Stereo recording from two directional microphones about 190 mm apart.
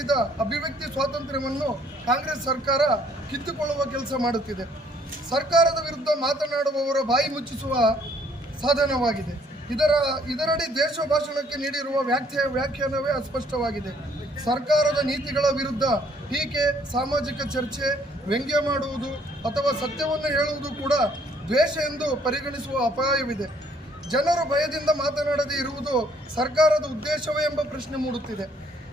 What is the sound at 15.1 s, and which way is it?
Speech, centre (ahead or behind).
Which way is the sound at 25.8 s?
25° right (ahead or behind).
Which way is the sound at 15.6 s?
25° right (ahead or behind).